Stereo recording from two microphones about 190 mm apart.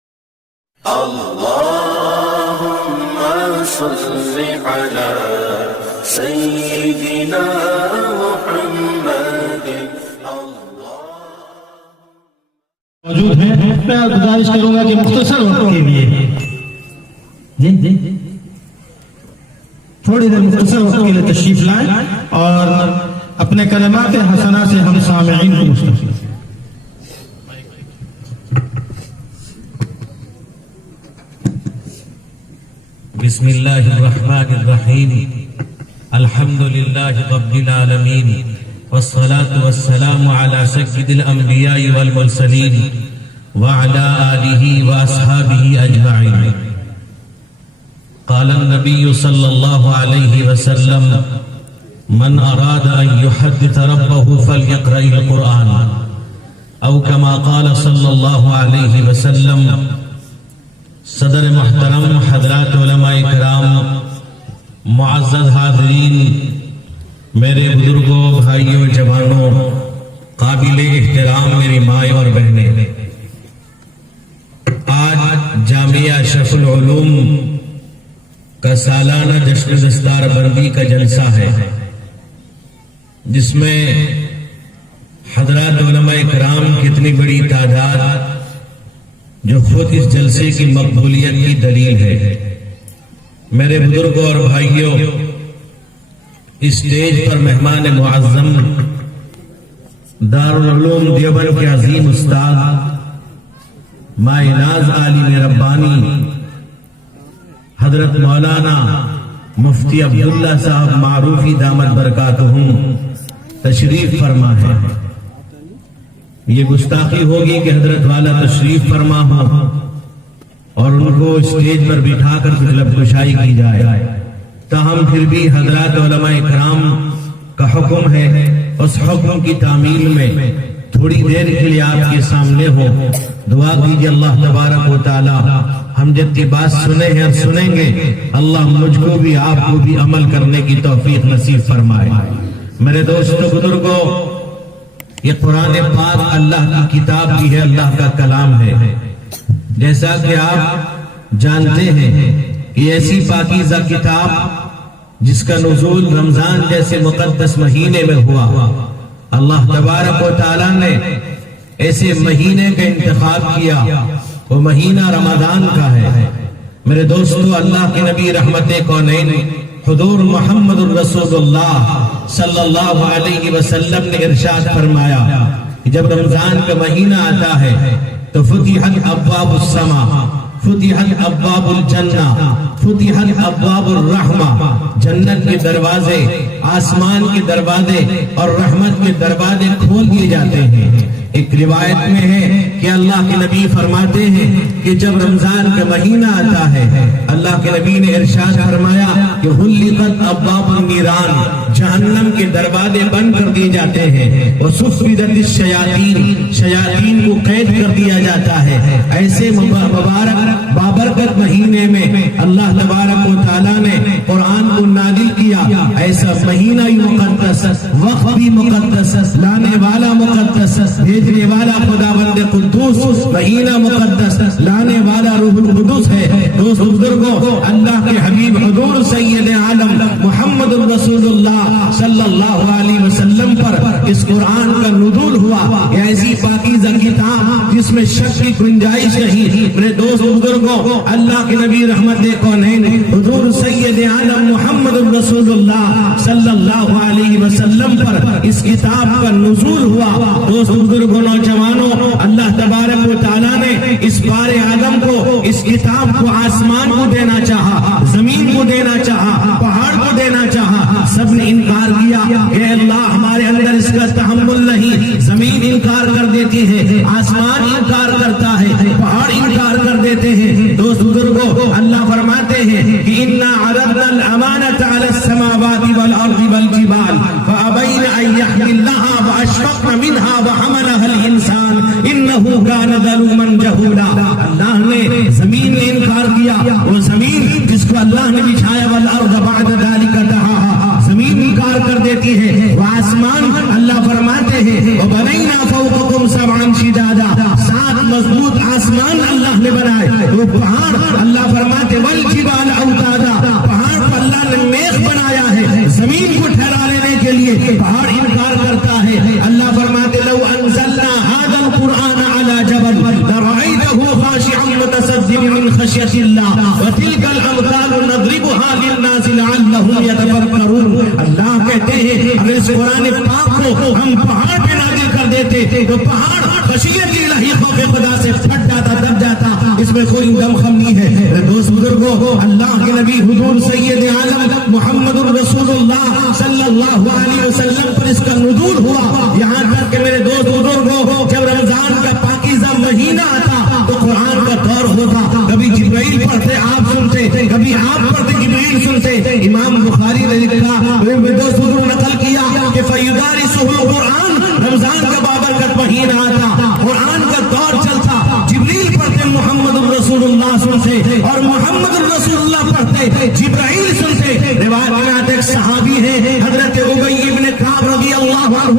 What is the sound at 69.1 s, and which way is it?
Music, 55° left (ahead or behind).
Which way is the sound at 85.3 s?
55° left (ahead or behind).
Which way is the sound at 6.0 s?
Centre (ahead or behind).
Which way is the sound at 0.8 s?
Centre (ahead or behind).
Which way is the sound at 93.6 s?
55° left (ahead or behind).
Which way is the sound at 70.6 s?
55° left (ahead or behind).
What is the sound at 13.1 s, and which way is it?
A man's voice, 35° left (ahead or behind).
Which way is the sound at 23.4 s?
35° left (ahead or behind).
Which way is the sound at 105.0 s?
50° left (ahead or behind).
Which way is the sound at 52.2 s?
35° left (ahead or behind).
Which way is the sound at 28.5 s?
35° left (ahead or behind).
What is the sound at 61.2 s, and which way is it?
A man's voice, 35° left (ahead or behind).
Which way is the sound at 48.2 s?
35° left (ahead or behind).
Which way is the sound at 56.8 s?
35° left (ahead or behind).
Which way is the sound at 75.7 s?
55° left (ahead or behind).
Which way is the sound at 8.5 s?
Centre (ahead or behind).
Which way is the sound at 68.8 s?
60° left (ahead or behind).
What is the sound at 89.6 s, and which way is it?
A man's voice, 55° left (ahead or behind).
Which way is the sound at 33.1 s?
35° left (ahead or behind).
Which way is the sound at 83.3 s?
55° left (ahead or behind).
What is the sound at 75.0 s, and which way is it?
Mantra, 35° left (ahead or behind).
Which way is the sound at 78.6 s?
55° left (ahead or behind).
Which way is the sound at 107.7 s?
45° left (ahead or behind).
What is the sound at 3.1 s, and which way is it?
Music, centre (ahead or behind).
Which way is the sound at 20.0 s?
35° left (ahead or behind).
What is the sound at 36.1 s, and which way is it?
A man's voice, 35° left (ahead or behind).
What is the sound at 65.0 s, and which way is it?
A man's voice, 35° left (ahead or behind).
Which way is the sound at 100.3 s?
45° left (ahead or behind).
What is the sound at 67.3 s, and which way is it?
A man's voice, 35° left (ahead or behind).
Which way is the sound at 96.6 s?
55° left (ahead or behind).